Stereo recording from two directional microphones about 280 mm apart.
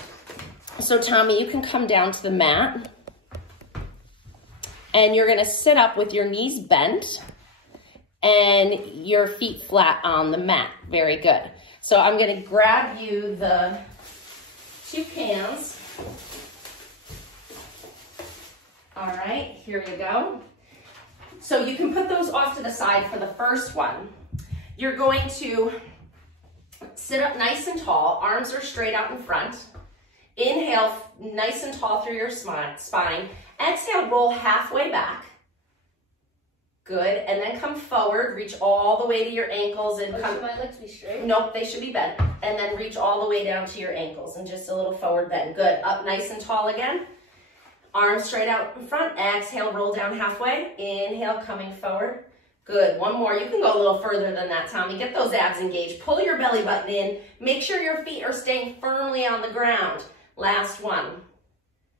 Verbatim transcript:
So Tommy, you can come down to the mat and you're gonna sit up with your knees bent and your feet flat on the mat. Very good. So I'm gonna grab you the two cans. All right, here you go. So you can put those off to the side for the first one. You're going to sit up nice and tall, arms are straight out in front. Inhale, nice and tall through your spine. Exhale, roll halfway back. Good, and then come forward, reach all the way to your ankles and oh, come. Should my legs be straight? Nope, they should be bent. And then reach all the way down to your ankles and just a little forward bend. Good, up nice and tall again. Arms straight out in front. Exhale, roll down halfway. Inhale, coming forward. Good, one more. You can go a little further than that, Tommy. Get those abs engaged. Pull your belly button in. Make sure your feet are staying firmly on the ground. Last one.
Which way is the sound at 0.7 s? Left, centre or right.
Centre.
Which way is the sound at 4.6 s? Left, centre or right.
Centre.